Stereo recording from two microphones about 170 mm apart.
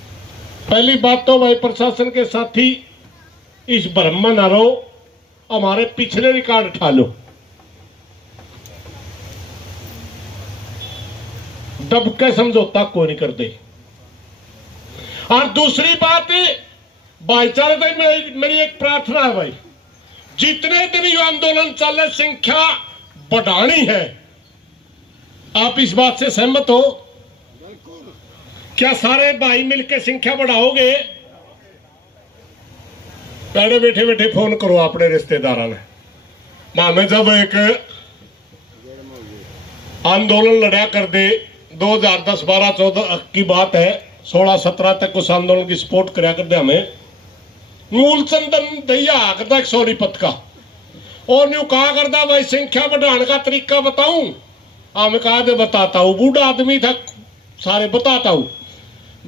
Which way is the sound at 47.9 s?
25° left (ahead or behind).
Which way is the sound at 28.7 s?
20° left (ahead or behind).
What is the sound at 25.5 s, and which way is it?
Speech, 30° left (ahead or behind).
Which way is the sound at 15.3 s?
30° left (ahead or behind).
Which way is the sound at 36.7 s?
25° left (ahead or behind).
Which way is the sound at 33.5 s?
20° left (ahead or behind).